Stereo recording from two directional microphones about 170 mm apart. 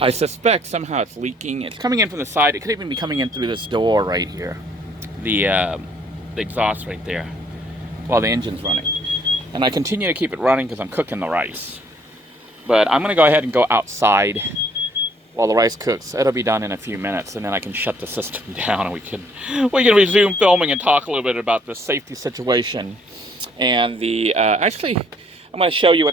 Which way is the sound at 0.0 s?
40° right (ahead or behind).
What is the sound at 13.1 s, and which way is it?
Speech, 10° right (ahead or behind).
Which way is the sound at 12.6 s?
5° right (ahead or behind).